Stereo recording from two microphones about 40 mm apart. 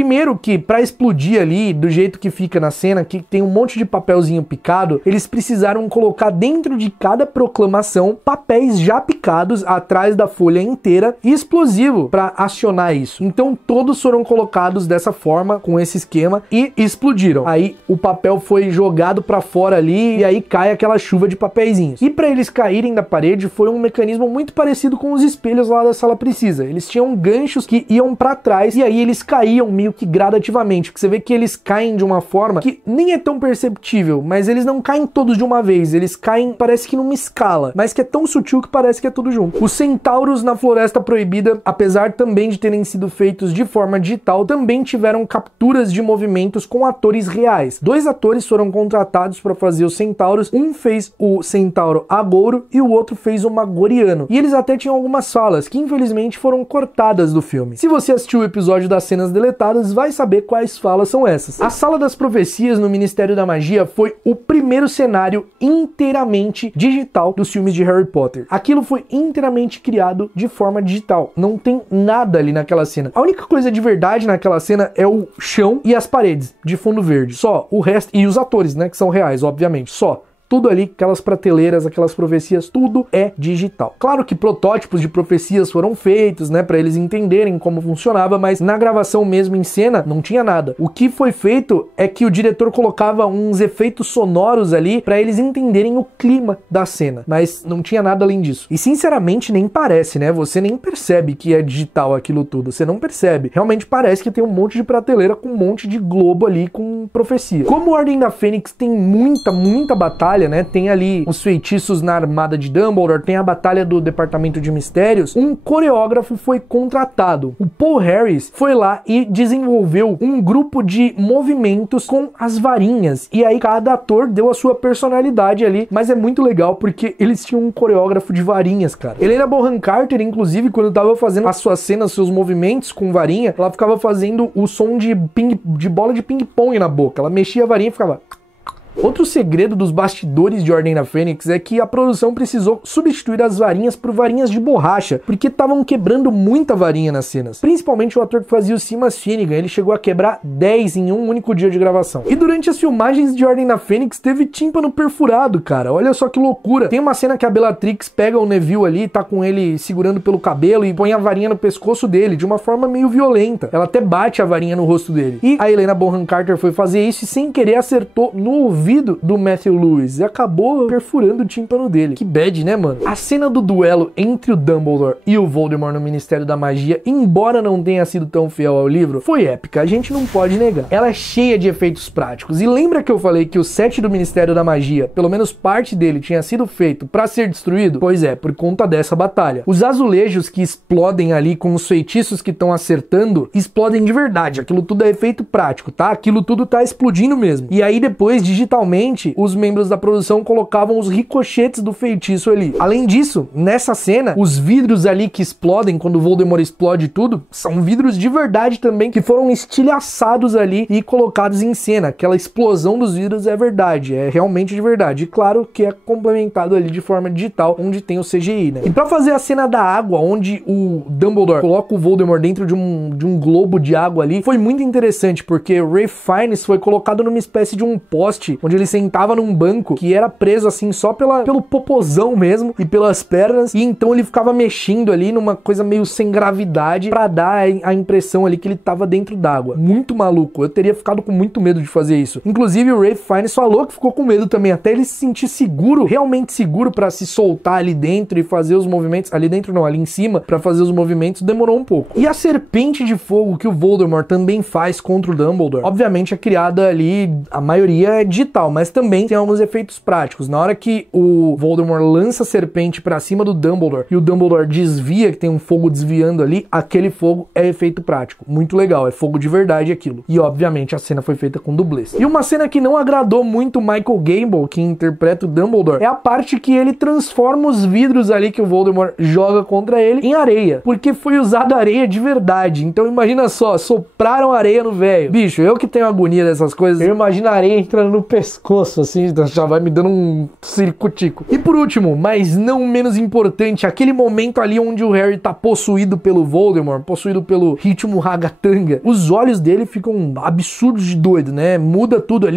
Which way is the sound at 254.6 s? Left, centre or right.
Centre.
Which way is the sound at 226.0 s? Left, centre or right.
Centre.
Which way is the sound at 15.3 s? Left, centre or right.
Centre.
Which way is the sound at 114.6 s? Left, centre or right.
Centre.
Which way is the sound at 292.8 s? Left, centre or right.
Centre.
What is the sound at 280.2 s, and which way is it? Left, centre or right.
Speech, centre.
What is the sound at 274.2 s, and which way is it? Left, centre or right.
Speech, centre.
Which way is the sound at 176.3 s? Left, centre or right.
Centre.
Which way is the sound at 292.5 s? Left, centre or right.
Centre.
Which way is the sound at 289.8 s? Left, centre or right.
Right.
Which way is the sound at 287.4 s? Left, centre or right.
Left.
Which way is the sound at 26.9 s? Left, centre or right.
Centre.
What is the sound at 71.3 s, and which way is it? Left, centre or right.
Speech, centre.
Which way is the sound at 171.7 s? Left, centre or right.
Centre.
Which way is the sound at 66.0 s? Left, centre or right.
Centre.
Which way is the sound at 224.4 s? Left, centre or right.
Centre.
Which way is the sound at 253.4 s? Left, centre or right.
Centre.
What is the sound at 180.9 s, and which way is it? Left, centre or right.
Speech, centre.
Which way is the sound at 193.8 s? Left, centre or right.
Right.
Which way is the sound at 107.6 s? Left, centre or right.
Centre.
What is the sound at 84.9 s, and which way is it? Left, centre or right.
Speech, centre.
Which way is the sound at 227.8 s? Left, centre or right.
Centre.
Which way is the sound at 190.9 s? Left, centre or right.
Centre.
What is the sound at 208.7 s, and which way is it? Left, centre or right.
Speech, centre.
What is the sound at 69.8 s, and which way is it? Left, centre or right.
Speech, centre.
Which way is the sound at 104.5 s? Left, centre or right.
Right.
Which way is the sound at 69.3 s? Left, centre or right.
Centre.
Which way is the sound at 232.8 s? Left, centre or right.
Centre.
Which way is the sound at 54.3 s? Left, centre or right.
Centre.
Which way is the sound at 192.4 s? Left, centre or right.
Centre.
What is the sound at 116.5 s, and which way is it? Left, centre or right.
Speech, centre.